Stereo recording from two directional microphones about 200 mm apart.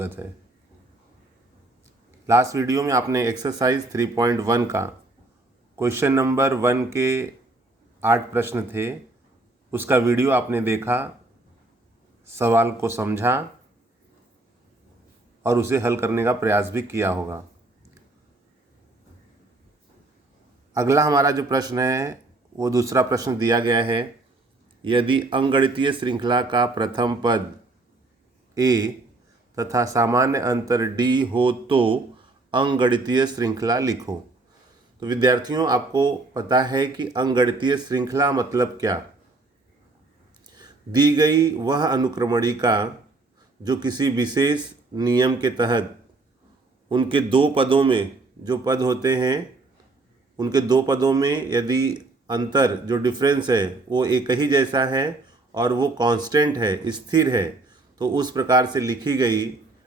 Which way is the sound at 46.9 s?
25° right (ahead or behind).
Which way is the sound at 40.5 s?
20° right (ahead or behind).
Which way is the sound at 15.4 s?
15° right (ahead or behind).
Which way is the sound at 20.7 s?
15° right (ahead or behind).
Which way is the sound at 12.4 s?
10° right (ahead or behind).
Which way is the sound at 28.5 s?
20° right (ahead or behind).